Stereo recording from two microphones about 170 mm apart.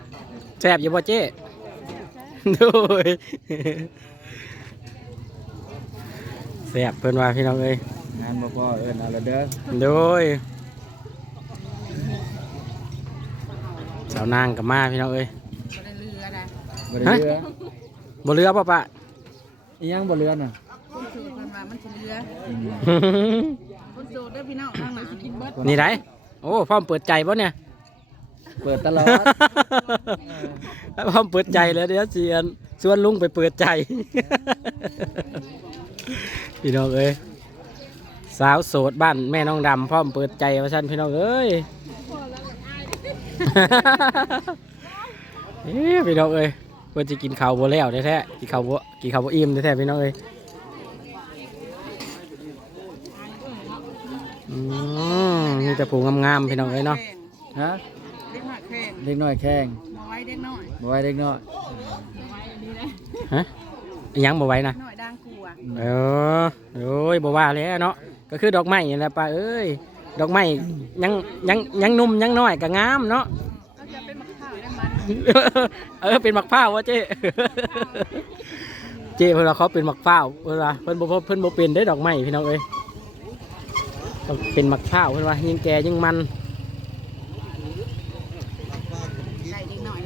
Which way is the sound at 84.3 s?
35° left (ahead or behind).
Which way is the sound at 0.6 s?
20° left (ahead or behind).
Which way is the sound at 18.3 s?
20° left (ahead or behind).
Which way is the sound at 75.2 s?
15° left (ahead or behind).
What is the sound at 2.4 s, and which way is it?
Speech, 20° left (ahead or behind).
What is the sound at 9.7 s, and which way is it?
Speech, 10° left (ahead or behind).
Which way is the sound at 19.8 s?
75° right (ahead or behind).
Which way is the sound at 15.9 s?
25° left (ahead or behind).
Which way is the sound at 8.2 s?
70° right (ahead or behind).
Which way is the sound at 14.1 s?
15° left (ahead or behind).